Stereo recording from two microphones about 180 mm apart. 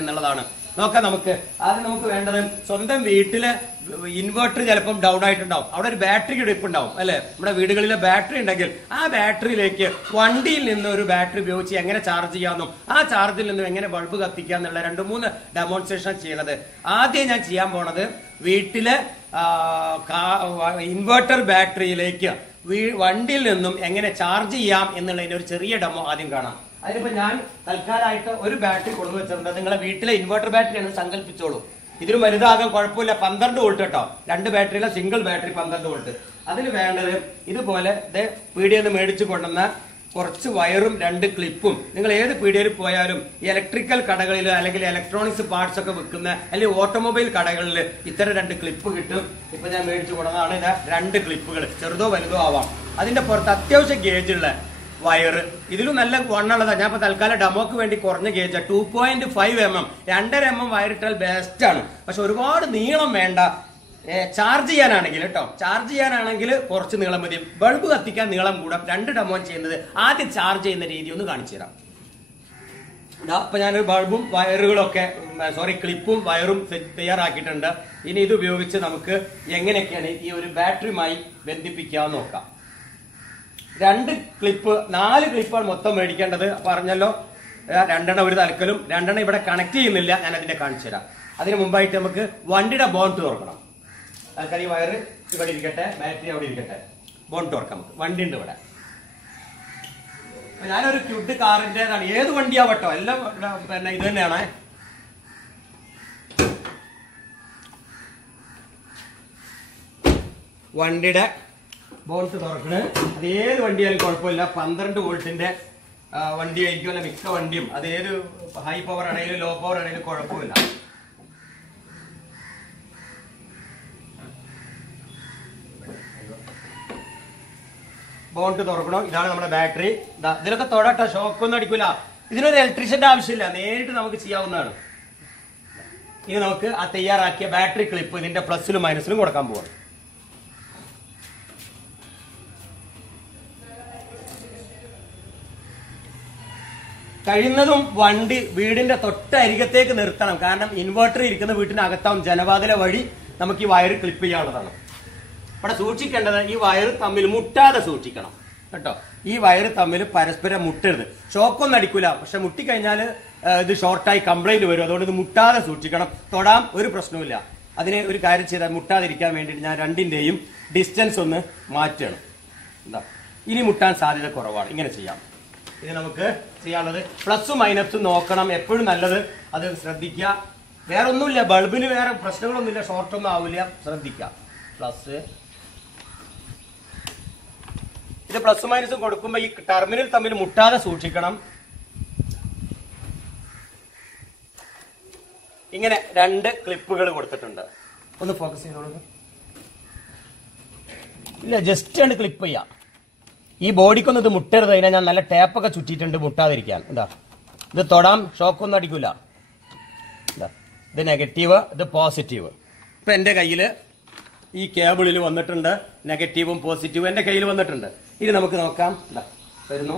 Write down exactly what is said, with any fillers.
എന്നുള്ളതാണ്. നോക്കാം നമുക്ക് ആദ്യം നമുക്ക് വേണ്ടത് സ്വന്തം വീട്ടിലെ ഇൻവെർട്ടർ ചിലപ്പം ഡൗൺ ആയിട്ടുണ്ടാവും, അവിടെ ഒരു ബാറ്ററി ഇടിപ്പുണ്ടാവും അല്ലെ. നമ്മുടെ വീടുകളിലെ ബാറ്ററി ഉണ്ടെങ്കിൽ ആ ബാറ്ററിയിലേക്ക് വണ്ടിയിൽ നിന്ന് ഒരു ബാറ്ററി ഉപയോഗിച്ച് എങ്ങനെ ചാർജ് ചെയ്യാമെന്നും ആ ചാർജിൽ നിന്നും എങ്ങനെ ബൾബ് കത്തിക്കുക എന്നുള്ള രണ്ട് മൂന്ന് ഡെമോൺസ്ട്രേഷൻ ചെയ്യുന്നത്. ആദ്യം ഞാൻ ചെയ്യാൻ പോണത് വീട്ടിലെ ഇൻവെർട്ടർ ബാറ്ററിയിലേക്ക് വണ്ടിയിൽ നിന്നും എങ്ങനെ ചാർജ് ചെയ്യാം എന്നുള്ളതിന്റെ ഒരു ചെറിയ ഡെമോ ആദ്യം കാണാം. അതിനിപ്പോ ഞാൻ തൽക്കാലമായിട്ട് ഒരു ബാറ്ററി കൊണ്ടു വെച്ചിട്ടുണ്ട്. നിങ്ങളെ വീട്ടിലെ ഇൻവെർട്ടർ ബാറ്ററിയാണ് സങ്കല്പിച്ചോളൂ. ഇതിന് വലുതാകാൻ കുഴപ്പമില്ല, പന്ത്രണ്ട് വോൾട്ട് കേട്ടോ. രണ്ട് ബാറ്ററിയിലെ സിംഗിൾ ബാറ്ററി പന്ത്രണ്ട് വോൾട്ട്. അതിന് വേണ്ടത് ഇതുപോലെ പീടികയിൽ നിന്ന് മേടിച്ചു കൊണ്ടുവന്ന കുറച്ച് വയറും രണ്ട് ക്ലിപ്പും. നിങ്ങൾ ഏത് പീടികയിൽ പോയാലും ഇലക്ട്രിക്കൽ കടകളിൽ അല്ലെങ്കിൽ ഇലക്ട്രോണിക്സ് പാർട്സ് ഒക്കെ വിൽക്കുന്ന അല്ലെങ്കിൽ ഓട്ടോമൊബൈൽ കടകളിൽ ഇത്തരം രണ്ട് ക്ലിപ്പ് കിട്ടും. ഇപ്പൊ ഞാൻ മേടിച്ചു കൊണ്ടുവന്നതാണ് ഇതാ രണ്ട് ക്ലിപ്പുകൾ, ചെറുതോ വലുതോ ആവാം. അതിന്റെ പുറത്ത് അത്യാവശ്യം ഗേജുള്ള വയറ്, ഇതിലും നല്ല വണ്ണുള്ളതാണ്. ഞാൻ ഇപ്പൊ തൽക്കാലം ഡെമോക്ക് വേണ്ടി കുറഞ്ഞ gauge two point five M M രണ്ടര എം എം വയറിട്ടാൽ ബെസ്റ്റ് ആണ്. പക്ഷെ ഒരുപാട് നീളം വേണ്ട. ചാർജ് ചെയ്യാനാണെങ്കിൽ കേട്ടോ, ചാർജ് ചെയ്യാനാണെങ്കിൽ കുറച്ച് നീളം മതി. ബൾബ് കത്തിക്കാൻ നീളം കൂടാം. രണ്ട് ഡെമോ ചെയ്യുന്നത് ആദ്യം ചാർജ് ചെയ്യുന്ന രീതി ഒന്ന് കാണിച്ചു തരാം. അപ്പൊ ഞാനൊരു ബൾബും വയറുകളൊക്കെ സോറി ക്ലിപ്പും വയറും തയ്യാറാക്കിയിട്ടുണ്ട്. ഇനി ഇത് ഉപയോഗിച്ച് നമുക്ക് എങ്ങനെയൊക്കെയാണ് ഈ ഒരു ബാറ്ററിയുമായി ബന്ധിപ്പിക്കാന്ന് നോക്കാം. രണ്ട് ക്ലിപ്പ് നാല് ക്ലിപ്പാണ് മൊത്തം മേടിക്കേണ്ടത് പറഞ്ഞല്ലോ. രണ്ടെണ്ണം ഒരു തലക്കലും രണ്ടെണ്ണം ഇവിടെ കണക്ട് ചെയ്യുന്നില്ല. ഞാൻ അതിന്റെ കാണിച്ചു തരാം. അതിന് മുമ്പായിട്ട് നമുക്ക് വണ്ടിയുടെ ബോണ്ട് തുറക്കണം. തൽക്കാലം ഈ വയറ് ഇവിടെ ഇരിക്കട്ടെ, ബാറ്ററി അവിടെ ഇരിക്കട്ടെ. ബോണ്ട് തുറക്കാം നമുക്ക്. വണ്ടി ഉണ്ട് ഇവിടെ. ഞാനൊരു ക്യുഡ് കാറിന്റേതാണ്. ഏത് വണ്ടിയാവട്ടോ, എല്ലാം പിന്നെ ഇത് തന്നെയാണ്. വണ്ടിയുടെ ബോണ്ട് തുറക്കണ്. അത് ഏത് വണ്ടിയാലും കുഴപ്പമില്ല. പന്ത്രണ്ട് വോൾട്ടിന്റെ വണ്ടി ആയിരിക്കുമല്ല മിക്ക വണ്ടിയും. അത് ഏത് ഹൈ പവർ ആണെങ്കിലും ലോ പവർ ആണെങ്കിലും കുഴപ്പമില്ല. ബോണ്ട് തുറക്കണം. ഇതാണ് നമ്മുടെ ബാറ്ററി. ഇതിലൊക്കെ തൊടട്ടോ, ഷോക്കൊന്നും അടിക്കില്ല. ഇതിനൊരു ഇലക്ട്രീഷ്യന്റെ ആവശ്യമില്ല, നേരിട്ട് നമുക്ക് ചെയ്യാവുന്നതാണ്. ഇനി നമുക്ക് ആ തയ്യാറാക്കിയ ബാറ്ററി ക്ലിപ്പ് ഇതിന്റെ പ്ലസിലും മൈനസിലും കൊടുക്കാൻ പോവാം. കഴിയുന്നതും വണ്ടി വീടിന്റെ തൊട്ടരികത്തേക്ക് നിർത്തണം. കാരണം ഇൻവെർട്ടർ ഇരിക്കുന്ന വീട്ടിനകത്താവും. ജനവാതിലെ വഴി നമുക്ക് ഈ വയർ ക്ലിപ്പ് ചെയ്യാനുള്ളതാണ്. ഇവിടെ സൂക്ഷിക്കേണ്ടത് ഈ വയർ തമ്മിൽ മുട്ടാതെ സൂക്ഷിക്കണം കേട്ടോ. ഈ വയർ തമ്മിൽ പരസ്പരം മുട്ടരുത്. ഷോക്കൊന്നും അടിക്കൂല, പക്ഷെ മുട്ടിക്കഴിഞ്ഞാൽ ഇത് ഷോർട്ടായി കംപ്ലൈന്റ് വരും. അതുകൊണ്ട് ഇത് മുട്ടാതെ സൂക്ഷിക്കണം. തൊടാൻ ഒരു പ്രശ്നവുമില്ല. അതിന് ഒരു കാര്യം ചെയ്താൽ മുട്ടാതിരിക്കാൻ വേണ്ടിയിട്ട് ഞാൻ രണ്ടിന്റെയും ഡിസ്റ്റൻസ് ഒന്ന് മാറ്റണം. എന്താ ഇനി മുട്ടാൻ സാധ്യത കുറവാണ്. ഇങ്ങനെ ചെയ്യാം. ഇത് നമുക്ക് ചെയ്യാനുള്ളത് പ്ലസും മൈനസും നോക്കണം. എപ്പോഴും നല്ലത് അത് ശ്രദ്ധിക്കുക. വേറെ ഒന്നുമില്ല, ബൾബിന് വേറെ പ്രശ്നങ്ങളൊന്നുമില്ല, ഷോർട്ടൊന്നും ആവില്ല. ശ്രദ്ധിക്കുക. പ്ലസ് ഇത് പ്ലസും മൈനസും കൊടുക്കുമ്പോൾ ഈ ടെർമിനൽ തമ്മിൽ മുട്ടാതെ സൂക്ഷിക്കണം. ഇങ്ങനെ രണ്ട് ക്ലിപ്പുകൾ കൊടുത്തിട്ടുണ്ട്. ഒന്ന് ഫോക്കസ് ചെയ്തോളൂ. ഇല്ല, ജസ്റ്റ് ആണ് ക്ലിപ്പ് ചെയ്യാം. ഈ ബോഡിക്കൊന്നും ഇത് മുട്ടരുത്. അതിനെ ഞാൻ നല്ല ടേപ്പൊക്കെ ചുറ്റിയിട്ടുണ്ട് മുട്ടാതിരിക്കാൻ. എന്താ ഇത് തൊടാം, ഷോക്കൊന്നും അടിക്കൂല. എന്താ ഇത് നെഗറ്റീവ്, ഇത് പോസിറ്റീവ്. ഇപ്പൊ എന്റെ കയ്യിൽ ഈ കേബിളിൽ വന്നിട്ടുണ്ട് നെഗറ്റീവും പോസിറ്റീവും എന്റെ കയ്യിൽ വന്നിട്ടുണ്ട്. ഇനി നമുക്ക് നോക്കാം. വരുന്നു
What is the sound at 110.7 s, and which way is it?
Speech, 50° left (ahead or behind).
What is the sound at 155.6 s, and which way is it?
Speech, centre (ahead or behind).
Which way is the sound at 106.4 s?
65° right (ahead or behind).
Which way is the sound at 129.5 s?
5° right (ahead or behind).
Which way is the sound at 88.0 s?
5° right (ahead or behind).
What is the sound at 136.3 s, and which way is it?
A man's voice, 5° right (ahead or behind).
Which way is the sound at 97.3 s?
5° right (ahead or behind).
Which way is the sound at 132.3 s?
Centre (ahead or behind).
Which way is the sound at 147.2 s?
10° right (ahead or behind).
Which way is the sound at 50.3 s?
5° right (ahead or behind).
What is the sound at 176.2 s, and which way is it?
Speech, centre (ahead or behind).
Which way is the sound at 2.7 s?
Centre (ahead or behind).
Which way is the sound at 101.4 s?
10° right (ahead or behind).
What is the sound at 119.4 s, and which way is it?
Speech, 5° left (ahead or behind).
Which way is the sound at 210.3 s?
35° left (ahead or behind).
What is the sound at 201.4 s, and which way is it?
Speech, 25° left (ahead or behind).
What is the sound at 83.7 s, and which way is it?
A man's voice, 10° right (ahead or behind).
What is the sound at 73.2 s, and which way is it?
A man's voice, 5° right (ahead or behind).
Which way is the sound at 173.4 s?
10° left (ahead or behind).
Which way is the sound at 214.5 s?
35° left (ahead or behind).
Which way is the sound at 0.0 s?
Centre (ahead or behind).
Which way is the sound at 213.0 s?
60° left (ahead or behind).